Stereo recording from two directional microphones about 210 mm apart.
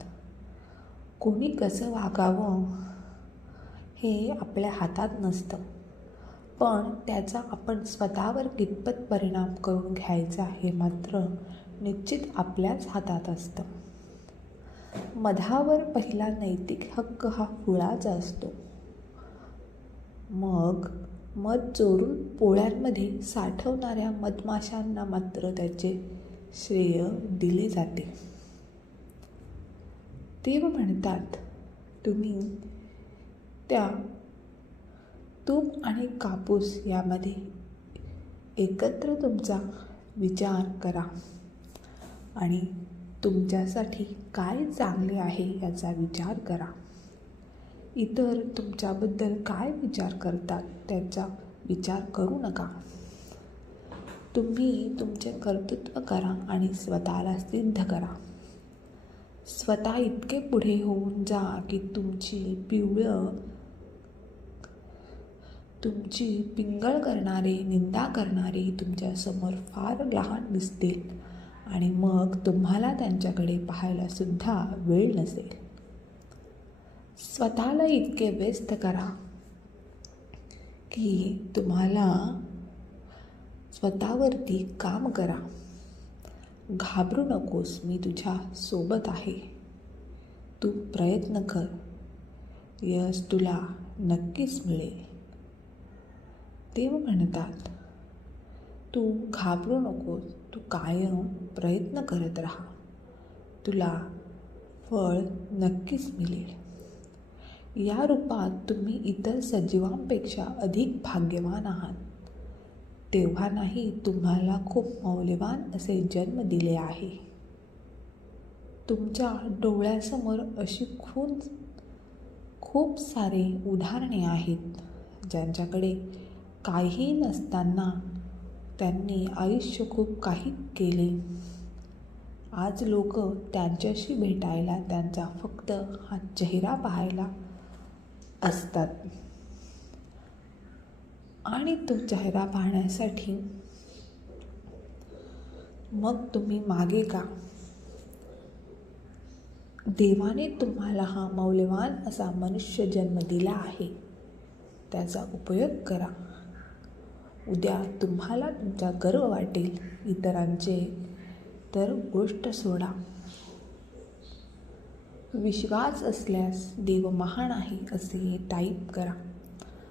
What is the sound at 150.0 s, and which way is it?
A woman's voice, 15° left (ahead or behind).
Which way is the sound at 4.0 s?
15° left (ahead or behind).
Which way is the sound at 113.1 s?
20° left (ahead or behind).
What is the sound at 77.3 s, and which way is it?
A woman's voice, 20° left (ahead or behind).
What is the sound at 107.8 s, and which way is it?
A woman's voice, 20° left (ahead or behind).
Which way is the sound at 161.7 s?
15° left (ahead or behind).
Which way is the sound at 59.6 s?
20° left (ahead or behind).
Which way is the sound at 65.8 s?
20° left (ahead or behind).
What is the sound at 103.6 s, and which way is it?
Speech, 20° left (ahead or behind).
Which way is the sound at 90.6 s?
20° left (ahead or behind).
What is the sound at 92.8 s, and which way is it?
Speech, 20° left (ahead or behind).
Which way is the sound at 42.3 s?
15° left (ahead or behind).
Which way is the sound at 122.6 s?
20° left (ahead or behind).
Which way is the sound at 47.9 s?
15° left (ahead or behind).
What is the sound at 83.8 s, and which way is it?
A woman's voice, 20° left (ahead or behind).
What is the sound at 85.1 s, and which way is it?
Speech, 20° left (ahead or behind).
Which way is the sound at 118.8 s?
20° left (ahead or behind).